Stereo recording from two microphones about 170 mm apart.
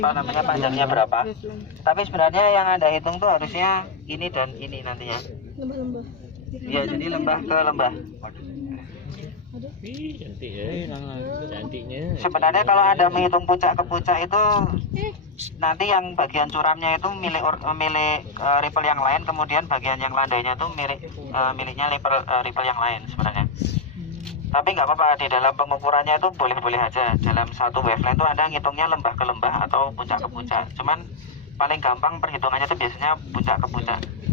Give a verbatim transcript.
namanya panjangnya berapa. Tapi sebenarnya yang Anda hitung tuh harusnya ini dan ini nantinya. Lembah-lembah. Iya, jadi lembah ke lembah. Sebenarnya kalau Anda menghitung puncak ke puncak itu nanti yang bagian curamnya itu milik milik uh, ripple yang lain, kemudian bagian yang landainya itu milik uh, miliknya ripple uh, ripple yang lain sebenarnya. Tapi nggak apa-apa, di dalam pengukurannya itu boleh-boleh aja. Dalam satu waveline itu Anda ngitungnya lembah ke lembah atau puncak ke puncak. Cuman paling gampang perhitungannya itu biasanya puncak ke puncak.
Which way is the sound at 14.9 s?
45° right (ahead or behind).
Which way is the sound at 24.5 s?
45° left (ahead or behind).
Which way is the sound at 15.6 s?
45° left (ahead or behind).